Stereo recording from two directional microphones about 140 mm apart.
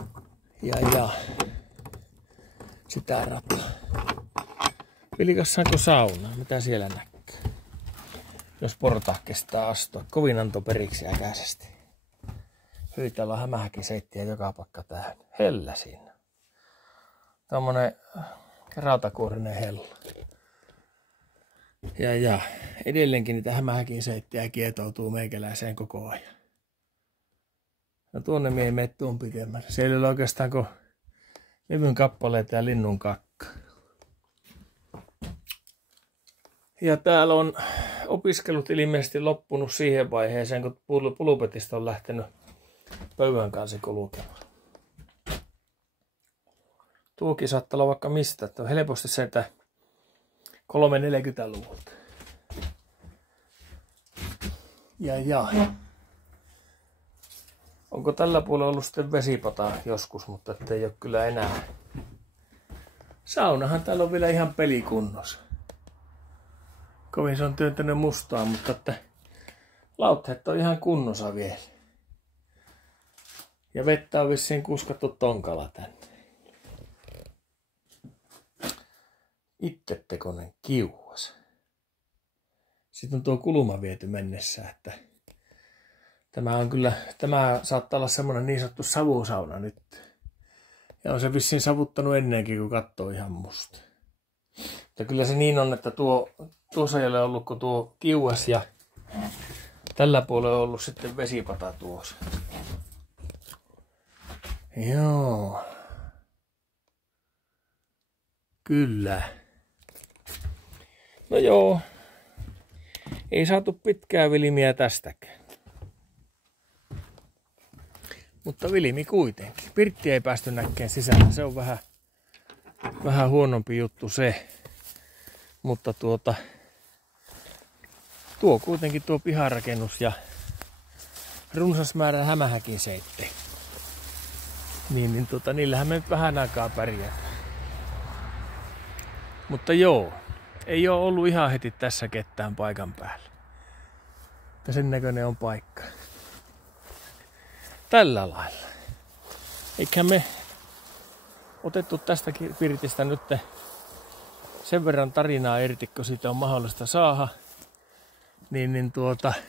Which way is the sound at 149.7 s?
40° right (ahead or behind).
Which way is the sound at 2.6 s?
40° left (ahead or behind).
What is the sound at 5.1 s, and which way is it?
Speech, 50° left (ahead or behind).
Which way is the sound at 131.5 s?
15° right (ahead or behind).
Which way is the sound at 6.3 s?
35° left (ahead or behind).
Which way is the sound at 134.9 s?
30° right (ahead or behind).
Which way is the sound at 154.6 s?
35° right (ahead or behind).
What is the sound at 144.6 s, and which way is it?
Speech, 25° left (ahead or behind).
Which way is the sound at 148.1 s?
15° right (ahead or behind).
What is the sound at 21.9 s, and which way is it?
Speech, 80° right.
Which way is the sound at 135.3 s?
10° right (ahead or behind).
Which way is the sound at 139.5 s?
Centre (ahead or behind).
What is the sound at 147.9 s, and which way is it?
Speech, centre (ahead or behind).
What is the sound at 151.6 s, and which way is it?
Speech, 30° right (ahead or behind).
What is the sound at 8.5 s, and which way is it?
Speech, 40° left (ahead or behind).